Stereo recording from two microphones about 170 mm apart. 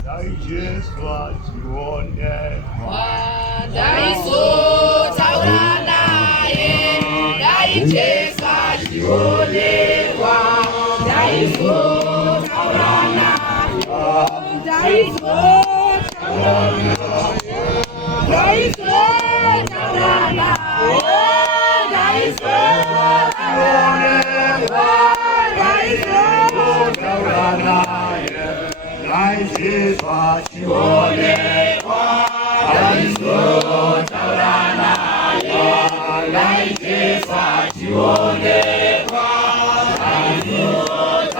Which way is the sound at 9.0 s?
35° left (ahead or behind).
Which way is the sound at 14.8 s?
45° left (ahead or behind).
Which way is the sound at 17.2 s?
75° left (ahead or behind).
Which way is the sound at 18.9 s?
45° left (ahead or behind).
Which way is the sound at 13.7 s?
60° left (ahead or behind).